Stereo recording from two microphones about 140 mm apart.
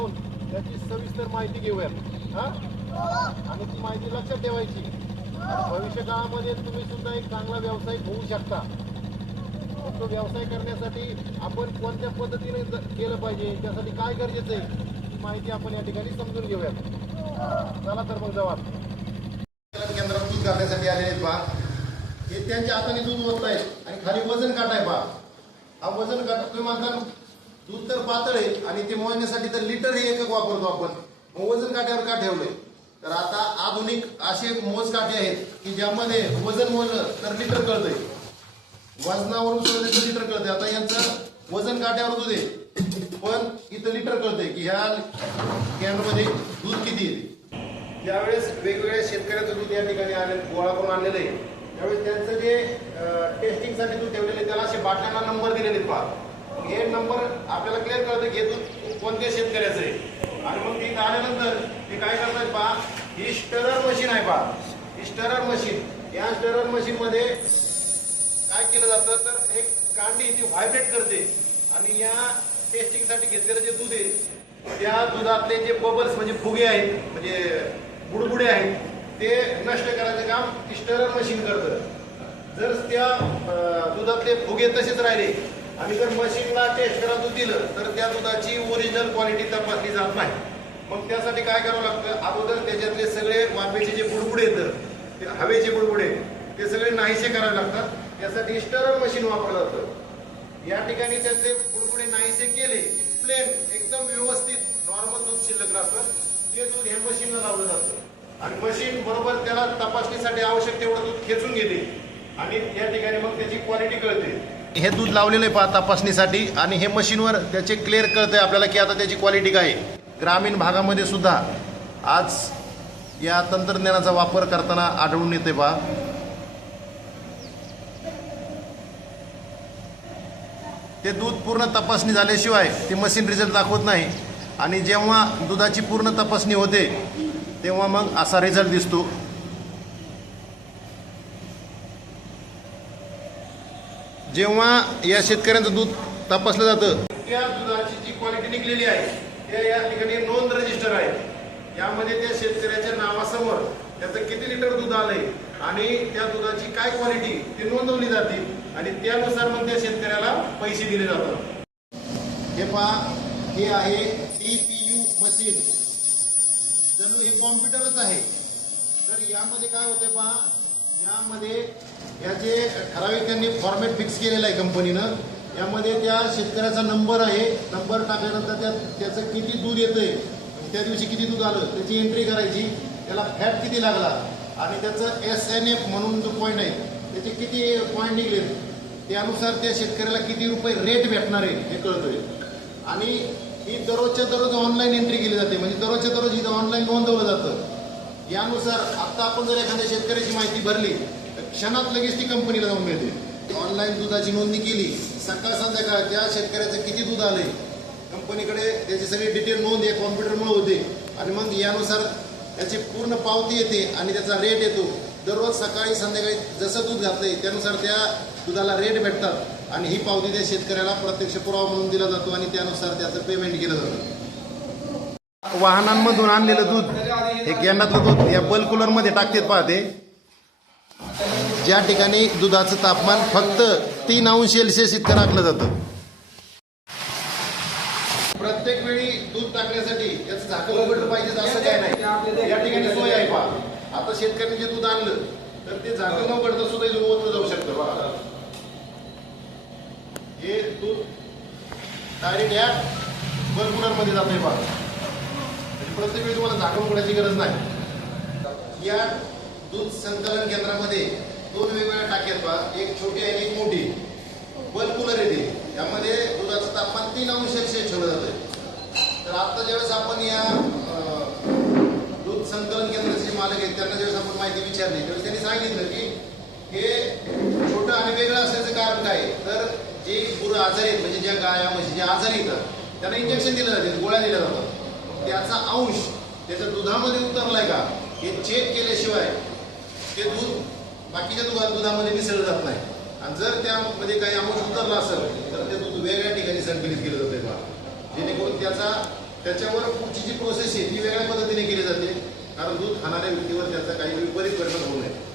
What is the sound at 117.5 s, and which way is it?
A man's voice, centre (ahead or behind).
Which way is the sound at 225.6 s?
20° left (ahead or behind).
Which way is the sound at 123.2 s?
10° left (ahead or behind).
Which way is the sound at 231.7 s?
35° left (ahead or behind).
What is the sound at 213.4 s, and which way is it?
A man's voice, centre (ahead or behind).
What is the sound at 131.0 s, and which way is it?
A man's voice, 10° left (ahead or behind).